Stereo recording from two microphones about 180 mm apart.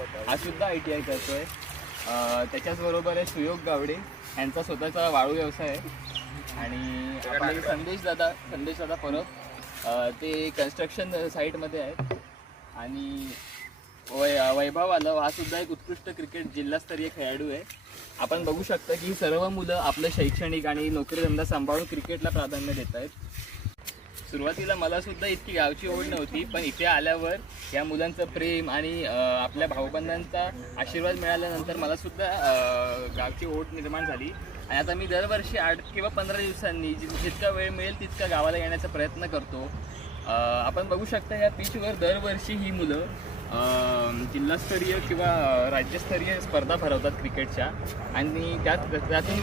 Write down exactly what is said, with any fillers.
हा सुद्धा I T I करतोय. त्याच्याचबरोबर आहे सुयोग गावडे, यांचा स्वतःचा वाळू व्यवसाय आहे. आणि आपले संदेश दादा संदेश दादा परब, ते कन्स्ट्रक्शन साईटमध्ये आहेत. आणि वै वैभव आलं, हा सुद्धा एक उत्कृष्ट क्रिकेट जिल्हास्तरीय खेळाडू आहे. आपण बघू शकता की सर्व मुलं आपलं शैक्षणिक आणि नोकरीधंदा सांभाळून क्रिकेटला प्राधान्य देत आहेत. सुरुवातीला मला सुद्धा इतकी गावची ओढ नव्हती, पण इथे आल्यावर या मुलांचं प्रेम आणि आपल्या भाऊबंधांचा आशीर्वाद मिळाल्यानंतर मला सुद्धा गावची ओढ निर्माण झाली. आणि आता मी दरवर्षी आठ किंवा पंधरा दिवसांनी जितका वेळ मिळेल तितका गावाला येण्याचा प्रयत्न करतो. आपण बघू शकता या पिचवर दरवर्षी ही मुलं जिल्हास्तरीय किंवा राज्यस्तरीय स्पर्धा भरवतात क्रिकेटच्या. आणि त्यात त्यातून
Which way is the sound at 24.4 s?
45° left (ahead or behind).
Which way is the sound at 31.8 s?
60° left (ahead or behind).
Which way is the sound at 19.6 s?
Centre (ahead or behind).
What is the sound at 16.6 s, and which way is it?
Speech, 40° left (ahead or behind).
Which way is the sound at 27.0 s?
50° left (ahead or behind).